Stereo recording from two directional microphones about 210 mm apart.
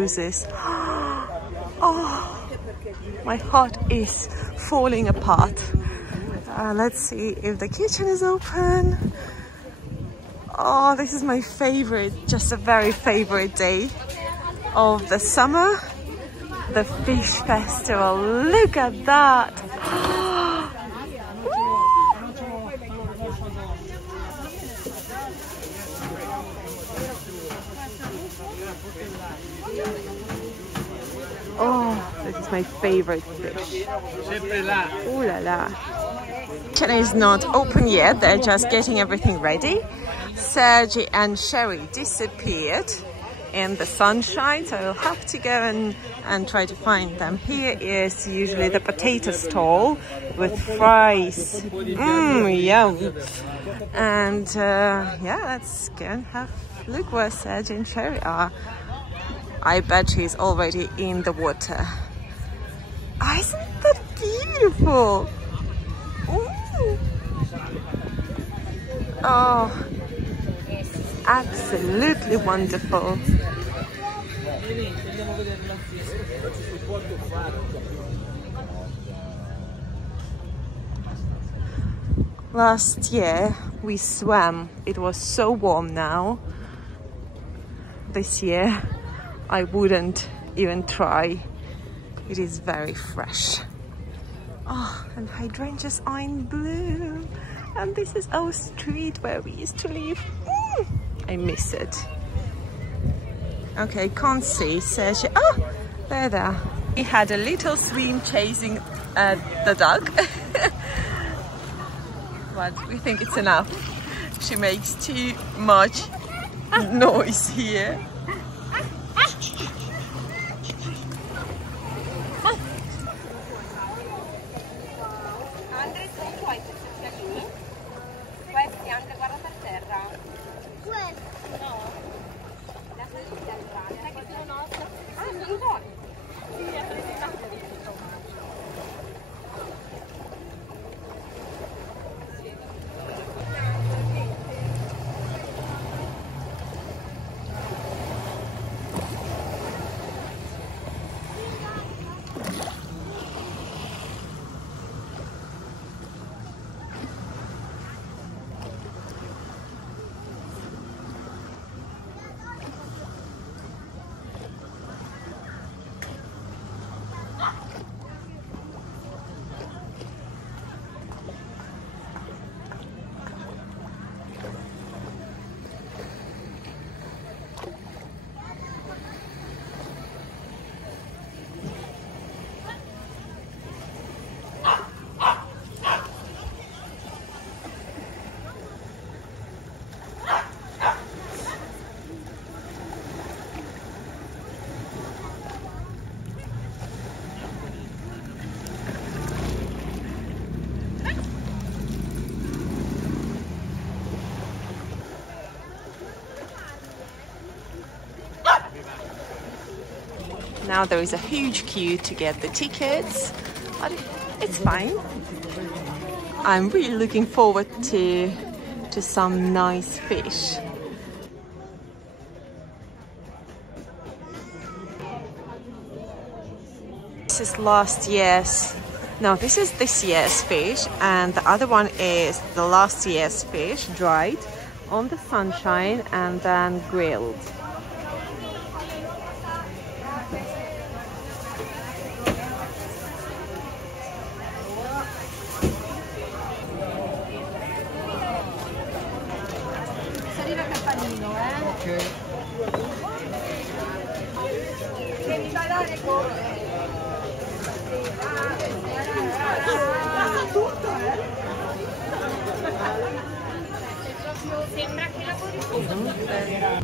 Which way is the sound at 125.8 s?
40° left (ahead or behind).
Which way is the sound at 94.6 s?
20° left (ahead or behind).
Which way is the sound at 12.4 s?
10° left (ahead or behind).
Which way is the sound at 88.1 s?
10° left (ahead or behind).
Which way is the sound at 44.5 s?
10° left (ahead or behind).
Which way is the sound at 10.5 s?
15° left (ahead or behind).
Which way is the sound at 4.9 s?
Centre (ahead or behind).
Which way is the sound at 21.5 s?
5° left (ahead or behind).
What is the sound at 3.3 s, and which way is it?
Speech, 5° left (ahead or behind).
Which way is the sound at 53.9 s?
10° left (ahead or behind).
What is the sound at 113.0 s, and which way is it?
Speech, 5° right (ahead or behind).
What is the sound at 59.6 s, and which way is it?
A woman's voice, 20° left (ahead or behind).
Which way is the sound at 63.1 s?
10° left (ahead or behind).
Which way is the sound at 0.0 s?
10° left (ahead or behind).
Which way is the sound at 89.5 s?
10° left (ahead or behind).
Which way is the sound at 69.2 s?
15° left (ahead or behind).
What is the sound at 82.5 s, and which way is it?
Speech, 20° left (ahead or behind).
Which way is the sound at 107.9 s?
10° right (ahead or behind).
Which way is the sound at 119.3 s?
30° right (ahead or behind).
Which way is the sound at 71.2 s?
10° left (ahead or behind).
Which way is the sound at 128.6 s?
45° left (ahead or behind).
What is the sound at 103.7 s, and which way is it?
A woman's voice, 15° left (ahead or behind).